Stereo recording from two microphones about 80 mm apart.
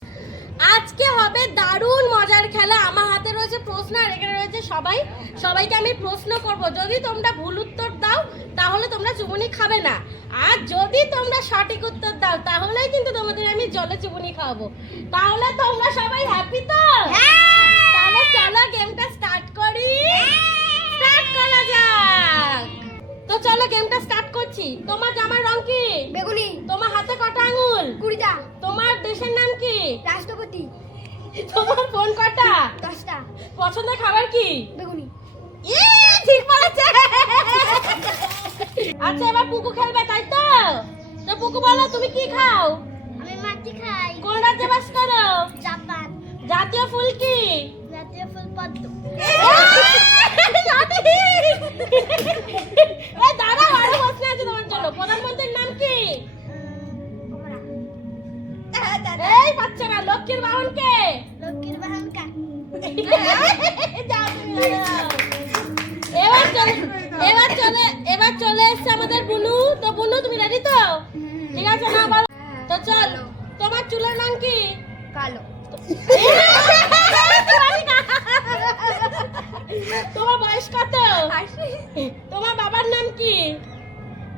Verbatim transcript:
আজকে হবে দারুণ মজার খেলা। আমার হাতে রয়েছে প্রশ্ন আর এখানে রয়েছে সবাই। সবাইকে আমি প্রশ্ন করব, যদি তোমরা ভুল উত্তর দাও তাহলে তোমরা চুবুনি খাবে না, আর যদি তোমরা সঠিক উত্তর দাও তাহলেই কিন্তু তোমাদের আমি জলে চুবুনি খাওয়াবো। তাহলে তোমরা সবাই হ্যাপি তো? তাহলে চলো গেমটা স্টার্ট করি। স্টার্ট করা যাক। তো চলো গেমটা স্টার্ট করছি। তোমার জামার রং কি? বেগুনি। তোমার হাতে কটা আঙ্গুল? কুড়িটা। তোমার দেশের নাম কি? রাষ্ট্রপতি। তোমার ফোন কটা? দশটা। পছন্দের খাবার কি? বেগুনি। ই ঠিক বলেছে। আচ্ছা এবার পুকু খেলবে তাই তো? তো পুকু বলো তুমি কি খাও? আমি মাটি খাই। কোন রাজ্যে বাস করো? জাপান। জাতীয় ফুল কি? জাতীয় ফুল পদ্ম। এই দাদা আরো প্রশ্ন আছে তোমার জন্য। প্রধানমন্ত্রীর নাম কি? এই বাচ্চা না। লক্ষ্মীর বাহন কে? লক্ষ্মীর বাহন কাক। এবার চলে এবার চলে এবার চলে এসেছে আমাদের বুনু। তো বুনু তুমি রেডি তো? ঠিক আছে না বলো তো চল। তোমার চুলের রং কি? কালো। তোমার বয়স কত? তোমার বাবার নাম কি?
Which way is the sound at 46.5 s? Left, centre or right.
Left.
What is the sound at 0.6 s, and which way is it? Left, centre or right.
A woman's voice, left.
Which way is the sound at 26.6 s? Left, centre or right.
Left.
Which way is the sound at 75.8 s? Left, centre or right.
Left.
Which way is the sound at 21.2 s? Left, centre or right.
Left.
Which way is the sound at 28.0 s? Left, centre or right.
Left.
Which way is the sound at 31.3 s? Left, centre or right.
Left.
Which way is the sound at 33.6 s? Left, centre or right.
Left.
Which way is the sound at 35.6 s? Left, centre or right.
Left.